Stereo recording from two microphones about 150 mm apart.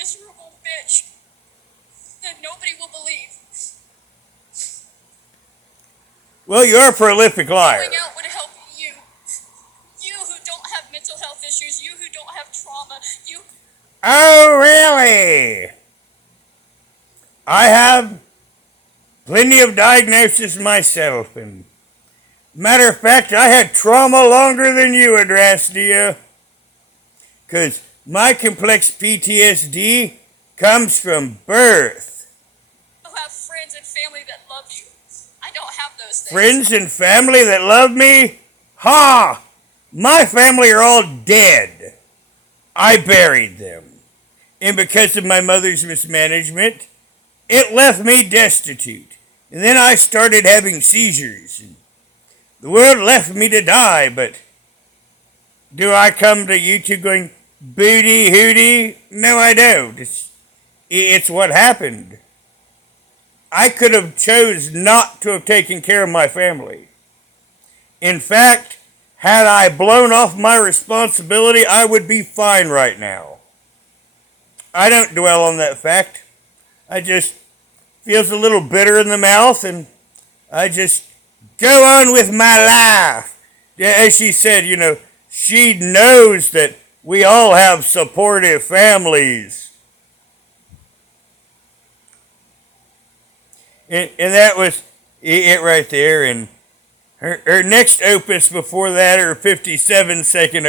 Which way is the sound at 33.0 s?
15° left (ahead or behind).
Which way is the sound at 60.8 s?
10° left (ahead or behind).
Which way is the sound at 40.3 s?
15° left (ahead or behind).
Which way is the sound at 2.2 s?
15° left (ahead or behind).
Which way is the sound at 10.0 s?
15° left (ahead or behind).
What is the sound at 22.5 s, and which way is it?
A man's voice, 15° left (ahead or behind).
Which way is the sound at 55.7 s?
15° left (ahead or behind).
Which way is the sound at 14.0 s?
15° left (ahead or behind).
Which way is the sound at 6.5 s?
15° left (ahead or behind).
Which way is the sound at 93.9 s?
10° left (ahead or behind).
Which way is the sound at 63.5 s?
15° left (ahead or behind).